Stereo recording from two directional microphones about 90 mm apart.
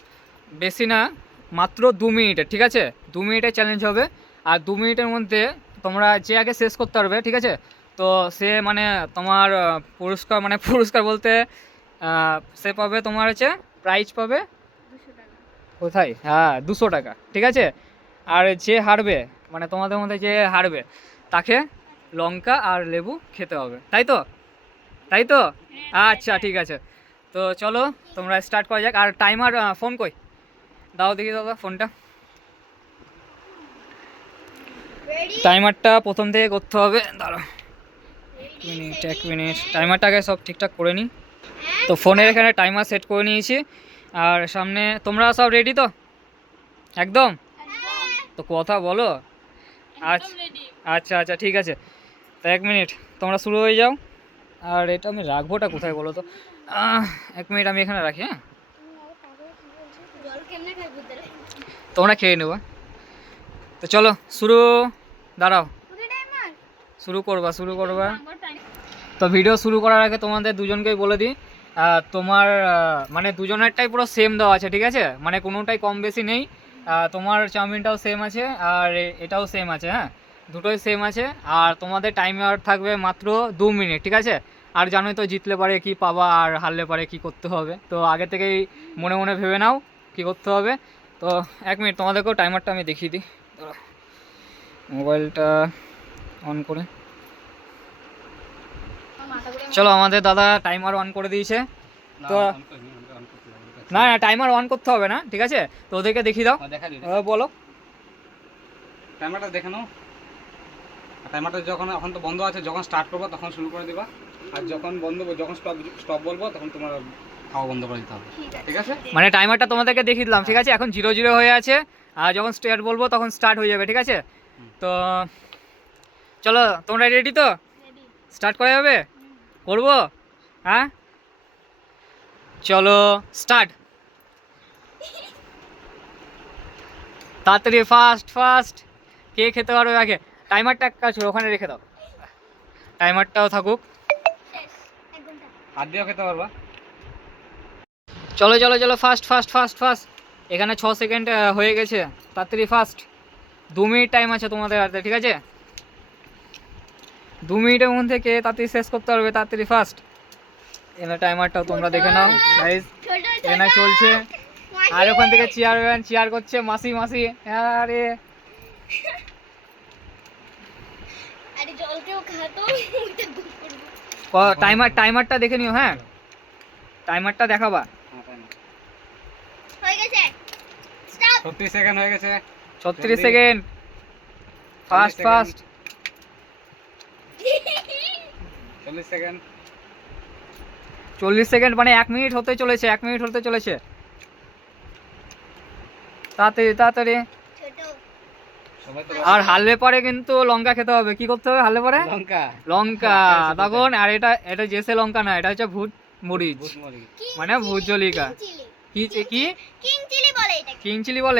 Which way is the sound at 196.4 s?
5° left (ahead or behind).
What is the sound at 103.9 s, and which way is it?
Speech, 5° left (ahead or behind).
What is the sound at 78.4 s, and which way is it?
Speech, 20° left (ahead or behind).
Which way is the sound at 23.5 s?
Centre (ahead or behind).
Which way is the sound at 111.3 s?
30° right (ahead or behind).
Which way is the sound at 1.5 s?
25° left (ahead or behind).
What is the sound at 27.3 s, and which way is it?
Speech, centre (ahead or behind).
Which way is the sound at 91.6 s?
Centre (ahead or behind).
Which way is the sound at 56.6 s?
40° left (ahead or behind).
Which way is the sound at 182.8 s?
5° left (ahead or behind).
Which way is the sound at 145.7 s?
45° right (ahead or behind).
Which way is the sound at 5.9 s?
40° left (ahead or behind).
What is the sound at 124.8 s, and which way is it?
Speech, 5° left (ahead or behind).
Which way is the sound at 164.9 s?
5° right (ahead or behind).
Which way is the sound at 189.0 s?
90° right.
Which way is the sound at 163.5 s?
25° left (ahead or behind).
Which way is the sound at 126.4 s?
20° left (ahead or behind).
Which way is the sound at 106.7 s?
10° right (ahead or behind).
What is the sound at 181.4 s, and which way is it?
Speech, 85° right.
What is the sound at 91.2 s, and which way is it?
Speech, 20° right (ahead or behind).